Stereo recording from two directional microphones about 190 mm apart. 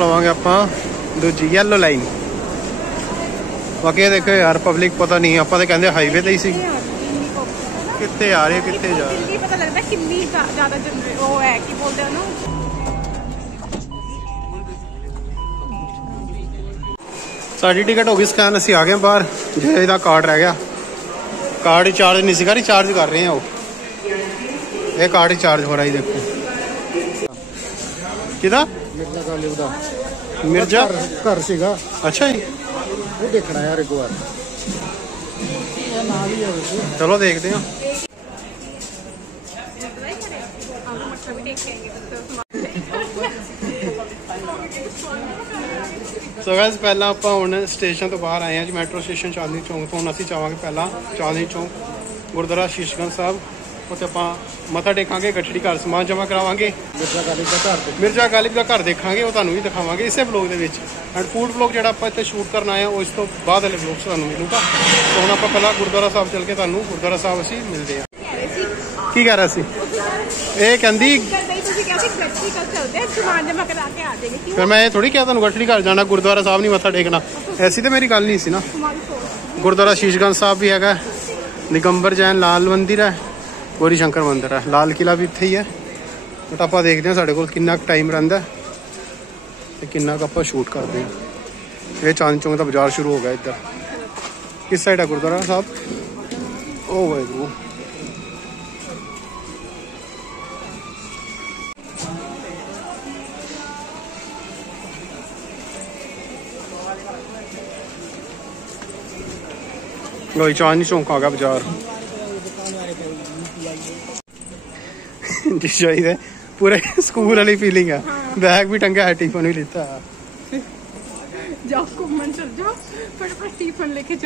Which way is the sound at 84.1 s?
5° left (ahead or behind).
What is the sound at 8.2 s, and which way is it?
Speech, 5° left (ahead or behind).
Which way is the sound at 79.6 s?
Centre (ahead or behind).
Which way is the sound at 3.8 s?
Centre (ahead or behind).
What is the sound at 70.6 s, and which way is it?
Speech, centre (ahead or behind).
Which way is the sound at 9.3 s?
50° right (ahead or behind).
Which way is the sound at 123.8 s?
35° right (ahead or behind).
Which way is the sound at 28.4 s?
5° left (ahead or behind).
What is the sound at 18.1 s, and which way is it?
Speech, 25° left (ahead or behind).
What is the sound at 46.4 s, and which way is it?
Speech, 10° left (ahead or behind).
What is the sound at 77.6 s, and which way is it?
Speech, 15° left (ahead or behind).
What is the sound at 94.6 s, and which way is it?
A man's voice, 15° left (ahead or behind).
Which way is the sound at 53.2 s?
10° left (ahead or behind).